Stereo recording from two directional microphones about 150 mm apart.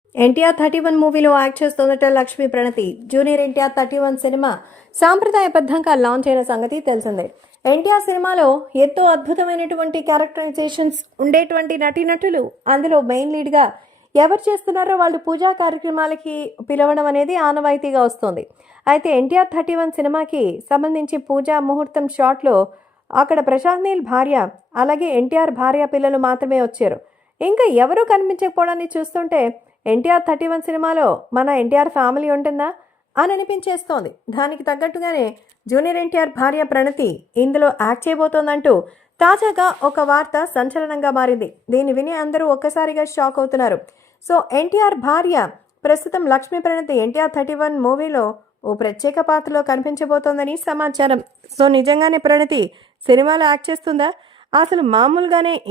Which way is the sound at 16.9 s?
Centre (ahead or behind).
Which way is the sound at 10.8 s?
65° right (ahead or behind).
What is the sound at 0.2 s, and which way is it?
A woman's voice, 15° left (ahead or behind).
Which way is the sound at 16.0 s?
5° left (ahead or behind).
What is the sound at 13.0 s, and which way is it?
A woman's voice, 20° right (ahead or behind).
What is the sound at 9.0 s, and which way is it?
A woman's voice, 45° right (ahead or behind).